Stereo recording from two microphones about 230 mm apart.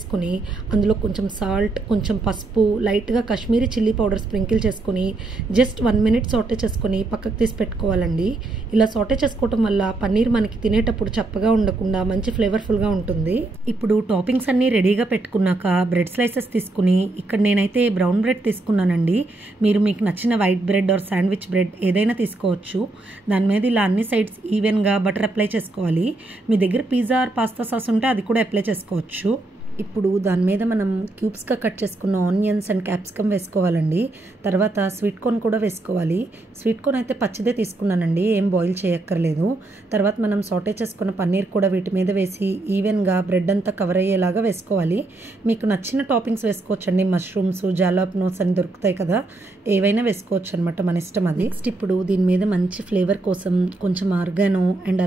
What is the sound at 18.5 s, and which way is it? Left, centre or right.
A woman's voice, centre.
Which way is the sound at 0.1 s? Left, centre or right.
Centre.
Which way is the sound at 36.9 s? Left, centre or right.
Centre.